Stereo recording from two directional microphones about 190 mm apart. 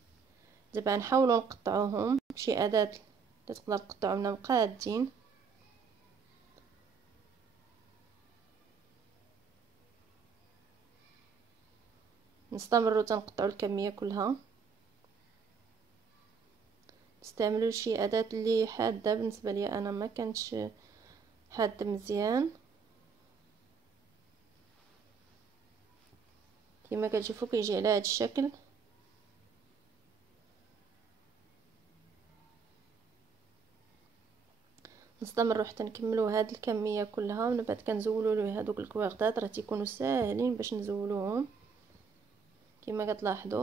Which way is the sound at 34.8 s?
15° right (ahead or behind).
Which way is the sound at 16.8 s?
15° right (ahead or behind).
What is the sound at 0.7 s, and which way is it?
Speech, 15° right (ahead or behind).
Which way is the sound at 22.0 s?
15° right (ahead or behind).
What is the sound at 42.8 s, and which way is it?
Speech, 15° right (ahead or behind).